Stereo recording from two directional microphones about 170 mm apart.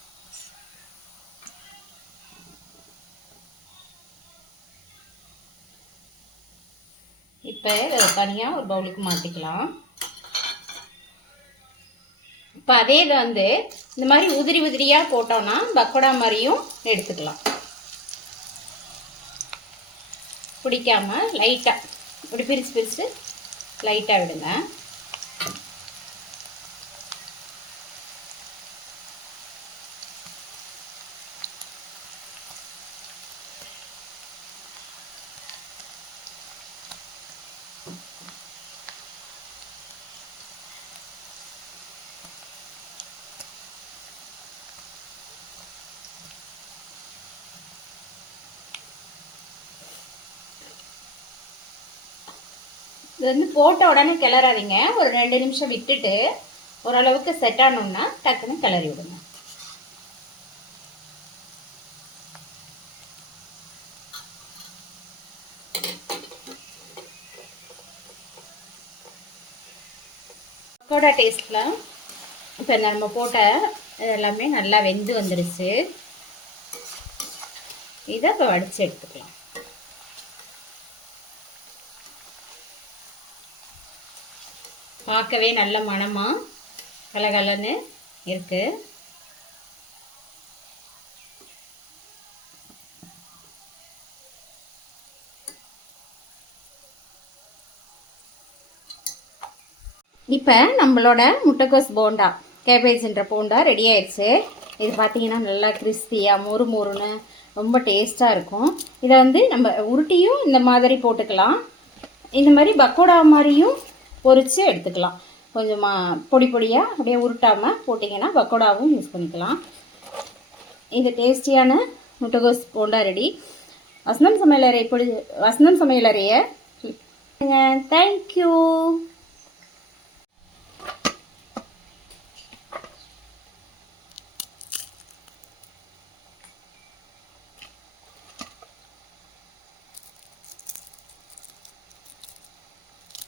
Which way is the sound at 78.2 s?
40° left (ahead or behind).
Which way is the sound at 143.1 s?
5° left (ahead or behind).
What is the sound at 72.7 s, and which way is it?
Speech, 30° left (ahead or behind).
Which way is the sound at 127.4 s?
25° left (ahead or behind).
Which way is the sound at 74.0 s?
40° left (ahead or behind).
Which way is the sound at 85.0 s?
35° left (ahead or behind).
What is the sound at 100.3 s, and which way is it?
Speech, 25° left (ahead or behind).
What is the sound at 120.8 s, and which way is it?
Speech, 30° left (ahead or behind).